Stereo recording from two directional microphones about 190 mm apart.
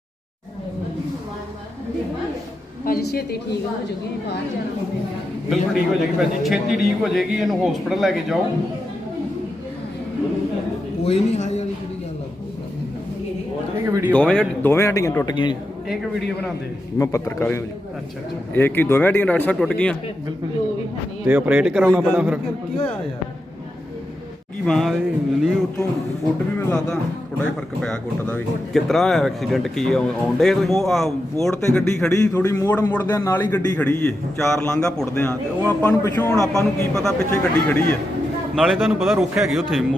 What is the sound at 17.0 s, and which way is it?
Speech, 15° left (ahead or behind).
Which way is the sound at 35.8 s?
10° left (ahead or behind).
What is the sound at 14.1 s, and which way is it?
Speech, 5° left (ahead or behind).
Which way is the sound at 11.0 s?
35° left (ahead or behind).